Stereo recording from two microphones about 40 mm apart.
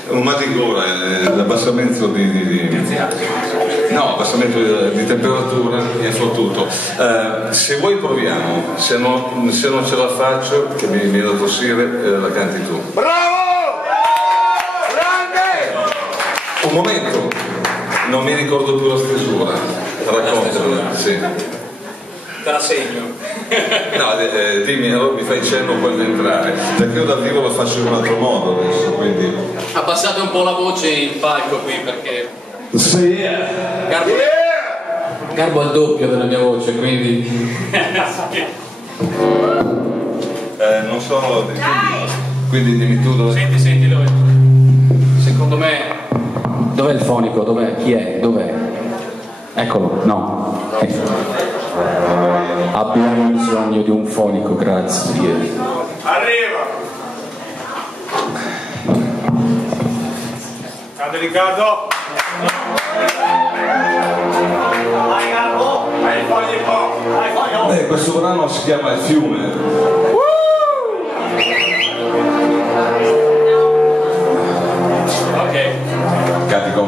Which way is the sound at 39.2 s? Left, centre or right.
Centre.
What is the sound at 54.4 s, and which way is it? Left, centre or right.
A man's voice, right.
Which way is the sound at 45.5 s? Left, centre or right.
Right.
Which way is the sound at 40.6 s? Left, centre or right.
Centre.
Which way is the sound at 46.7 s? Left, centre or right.
Right.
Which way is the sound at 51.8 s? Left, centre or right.
Centre.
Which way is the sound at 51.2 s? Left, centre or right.
Centre.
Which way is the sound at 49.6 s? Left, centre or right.
Centre.